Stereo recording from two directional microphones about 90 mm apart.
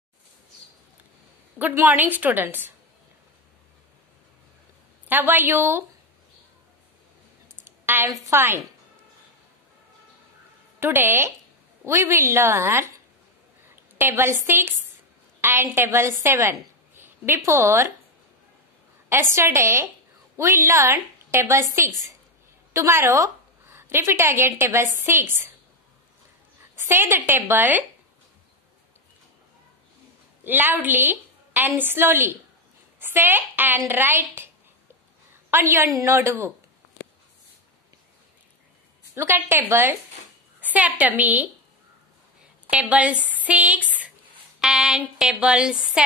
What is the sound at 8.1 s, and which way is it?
A woman's voice, 25° right (ahead or behind).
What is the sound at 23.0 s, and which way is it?
A woman's voice, 35° right (ahead or behind).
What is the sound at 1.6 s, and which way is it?
A woman's voice, 20° right (ahead or behind).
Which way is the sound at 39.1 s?
25° right (ahead or behind).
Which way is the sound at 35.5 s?
25° right (ahead or behind).